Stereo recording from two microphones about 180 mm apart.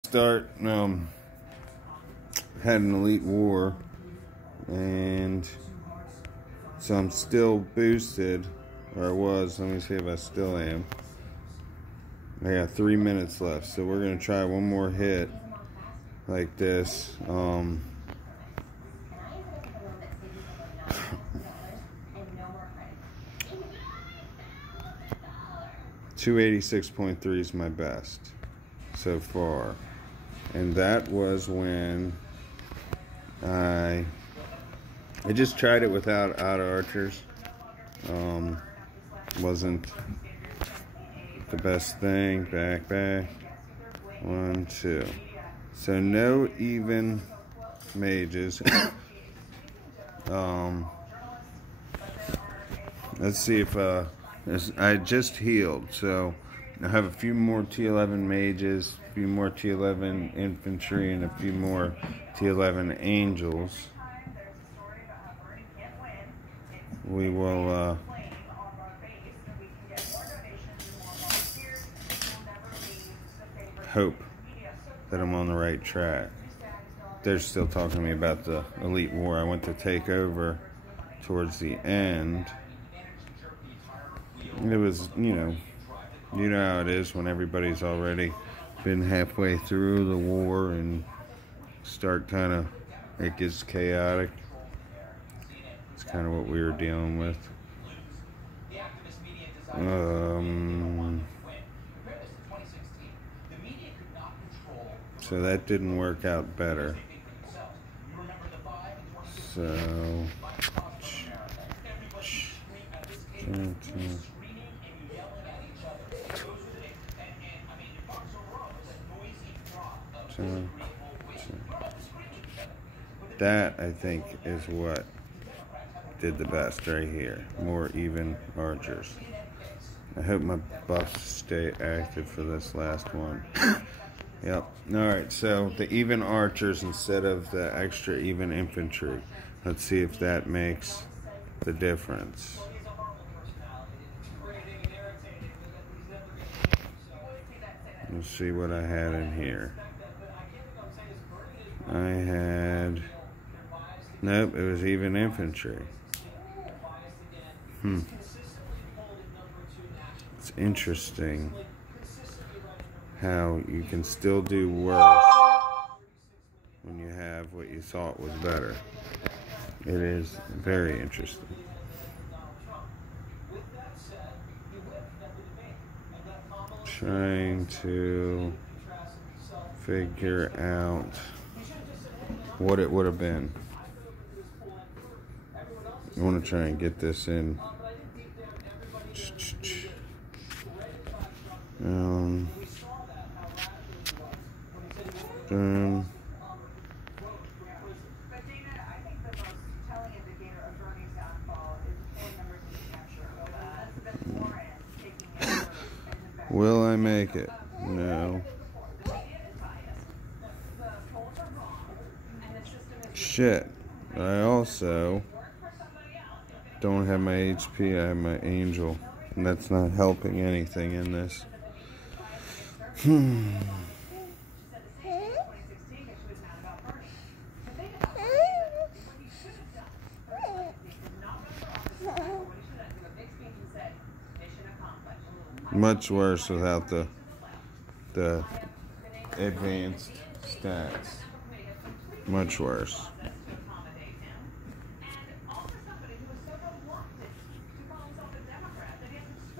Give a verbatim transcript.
start um, had an Elite War, and so I'm still boosted, or I was. Let me see if I still am. I got three minutes left, so we're gonna try one more hit like this. Um, two eighty-six point three is my best so far, and that was when I I just tried it without auto archers. Um, wasn't the best thing. Back, back. One, two. So no even mages. um, let's see if uh, this, I just healed, so I have a few more T eleven mages, a few more T eleven infantry, and a few more T eleven angels. We will. Uh, hope that I'm on the right track. They're still talking to me about the Elite War. I went to take over towards the end. It was, you know, you know how it is when everybody's already been halfway through the war and start kind of, it gets chaotic. It's kind of what we were dealing with. Um... So that didn't work out better. So that, I think, is what did the best right here. More even archers. I hope my buffs stay active for this last one. Yep. Alright, so the even archers instead of the extra even infantry. Let's see if that makes the difference. Let's see what I had in here. I had... Nope, it was even infantry. Hmm. It's interesting how you can still do worse when you have what you thought was better. It is very interesting. Trying to figure out what it would have been. I want to try and get this in. Um... Um, will I make it? No. Shit. I also don't have my H P, I have my angel. And that's not helping anything in this. Hmm. Much worse without the the advanced stats. Much worse.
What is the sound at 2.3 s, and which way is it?
Speech, 10° right (ahead or behind).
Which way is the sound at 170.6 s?
Centre (ahead or behind).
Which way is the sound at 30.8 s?
15° left (ahead or behind).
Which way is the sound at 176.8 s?
5° right (ahead or behind).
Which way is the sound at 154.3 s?
5° right (ahead or behind).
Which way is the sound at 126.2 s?
10° right (ahead or behind).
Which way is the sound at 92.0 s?
10° right (ahead or behind).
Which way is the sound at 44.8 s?
15° right (ahead or behind).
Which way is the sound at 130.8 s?
Centre (ahead or behind).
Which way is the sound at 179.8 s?
5° right (ahead or behind).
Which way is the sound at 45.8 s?
10° right (ahead or behind).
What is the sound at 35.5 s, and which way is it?
Speech, 10° left (ahead or behind).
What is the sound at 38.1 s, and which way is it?
Speech, 5° left (ahead or behind).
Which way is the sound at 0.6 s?
10° right (ahead or behind).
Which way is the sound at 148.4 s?
Centre (ahead or behind).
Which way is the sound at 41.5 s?
10° right (ahead or behind).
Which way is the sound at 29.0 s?
15° right (ahead or behind).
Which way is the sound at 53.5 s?
10° right (ahead or behind).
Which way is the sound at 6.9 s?
10° right (ahead or behind).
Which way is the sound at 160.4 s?
Centre (ahead or behind).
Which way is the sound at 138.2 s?
20° right (ahead or behind).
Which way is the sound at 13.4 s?
5° right (ahead or behind).